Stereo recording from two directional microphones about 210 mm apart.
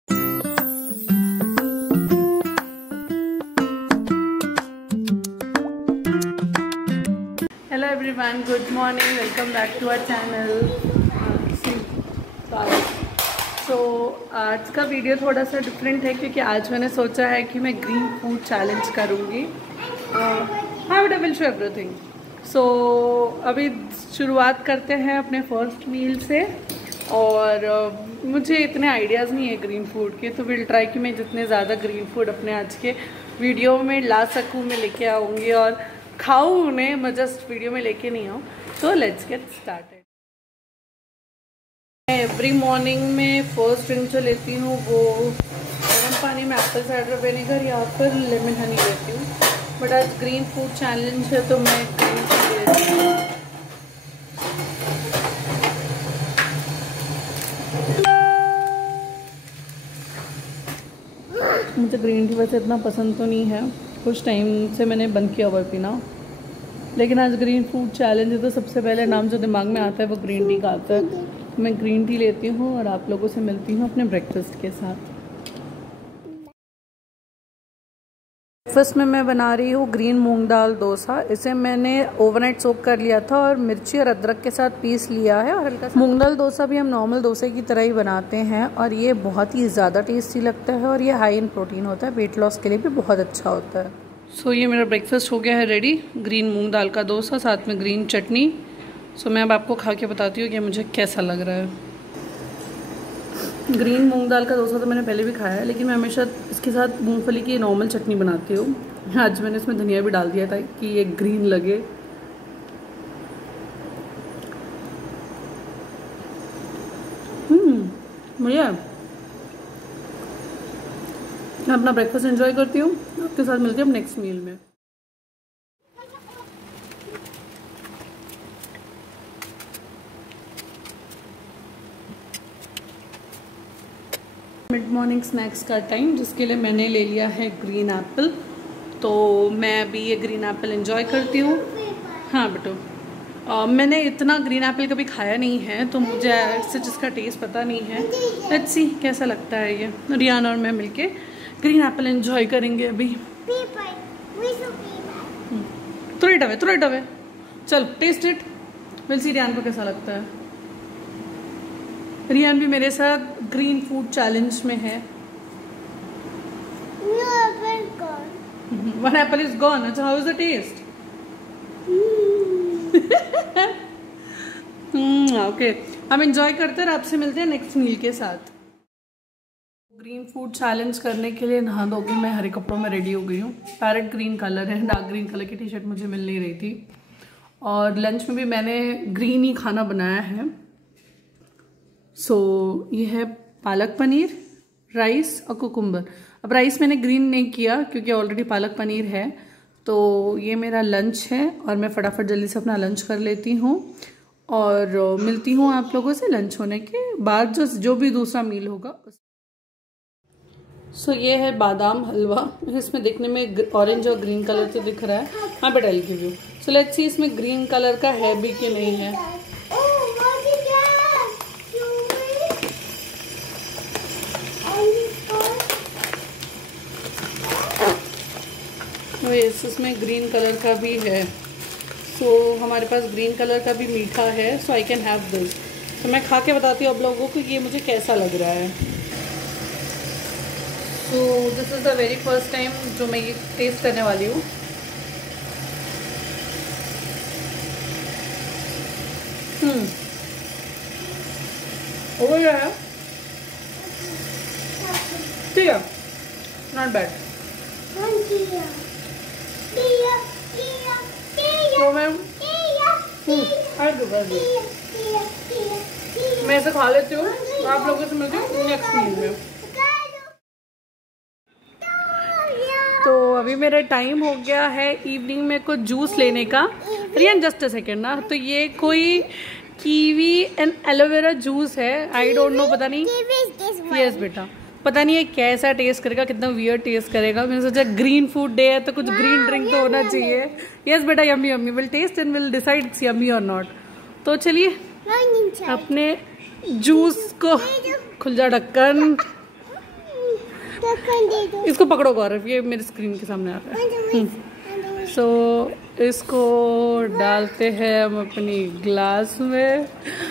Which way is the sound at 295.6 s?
5° left (ahead or behind).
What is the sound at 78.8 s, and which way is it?
Speech, 10° left (ahead or behind).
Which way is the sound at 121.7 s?
Centre (ahead or behind).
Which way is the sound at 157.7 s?
20° left (ahead or behind).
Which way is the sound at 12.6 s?
20° left (ahead or behind).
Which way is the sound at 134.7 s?
15° left (ahead or behind).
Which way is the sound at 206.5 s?
15° right (ahead or behind).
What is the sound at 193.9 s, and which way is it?
Speech, 10° right (ahead or behind).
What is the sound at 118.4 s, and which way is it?
Speech, centre (ahead or behind).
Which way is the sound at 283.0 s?
45° right (ahead or behind).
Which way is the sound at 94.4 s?
Centre (ahead or behind).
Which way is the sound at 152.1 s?
5° right (ahead or behind).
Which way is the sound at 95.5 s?
Centre (ahead or behind).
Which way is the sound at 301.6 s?
Centre (ahead or behind).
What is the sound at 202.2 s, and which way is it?
Speech, 15° right (ahead or behind).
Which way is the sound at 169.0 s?
10° left (ahead or behind).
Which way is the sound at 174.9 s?
5° left (ahead or behind).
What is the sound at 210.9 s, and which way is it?
A woman's voice, 20° left (ahead or behind).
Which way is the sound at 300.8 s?
30° right (ahead or behind).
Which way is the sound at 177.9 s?
15° left (ahead or behind).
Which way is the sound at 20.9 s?
5° right (ahead or behind).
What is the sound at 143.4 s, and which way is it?
A woman's voice, centre (ahead or behind).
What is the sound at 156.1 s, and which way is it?
A woman's voice, centre (ahead or behind).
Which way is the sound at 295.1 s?
55° right (ahead or behind).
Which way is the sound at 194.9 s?
Centre (ahead or behind).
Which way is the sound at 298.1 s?
Centre (ahead or behind).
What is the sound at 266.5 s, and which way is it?
A woman's voice, centre (ahead or behind).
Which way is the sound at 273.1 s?
10° left (ahead or behind).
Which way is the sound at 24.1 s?
5° left (ahead or behind).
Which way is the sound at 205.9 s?
Centre (ahead or behind).